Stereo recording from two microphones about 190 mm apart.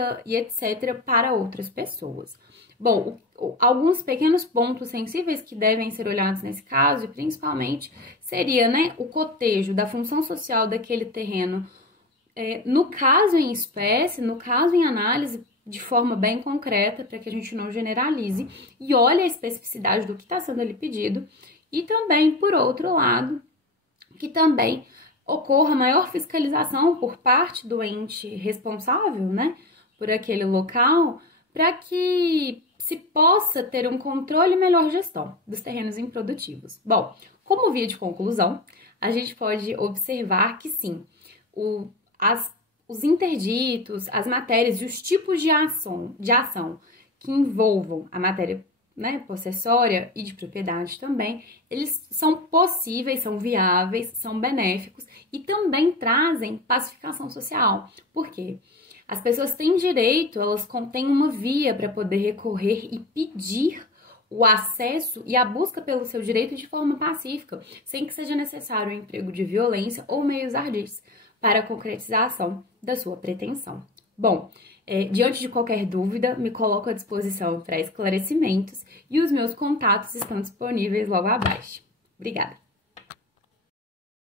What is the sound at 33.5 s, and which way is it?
Speech, 50° right (ahead or behind).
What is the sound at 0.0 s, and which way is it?
A woman's voice, 55° right (ahead or behind).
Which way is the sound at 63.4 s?
50° right (ahead or behind).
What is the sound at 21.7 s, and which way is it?
Speech, 50° right (ahead or behind).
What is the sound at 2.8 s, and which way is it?
Speech, 25° right (ahead or behind).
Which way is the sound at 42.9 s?
50° right (ahead or behind).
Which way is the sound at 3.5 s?
50° right (ahead or behind).